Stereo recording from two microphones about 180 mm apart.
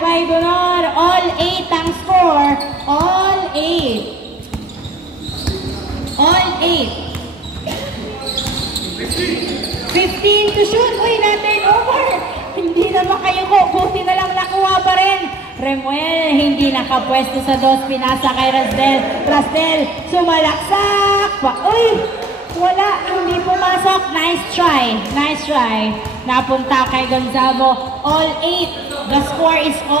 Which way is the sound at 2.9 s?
25° right (ahead or behind).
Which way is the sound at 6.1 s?
60° right (ahead or behind).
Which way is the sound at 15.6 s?
10° left (ahead or behind).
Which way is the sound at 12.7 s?
20° right (ahead or behind).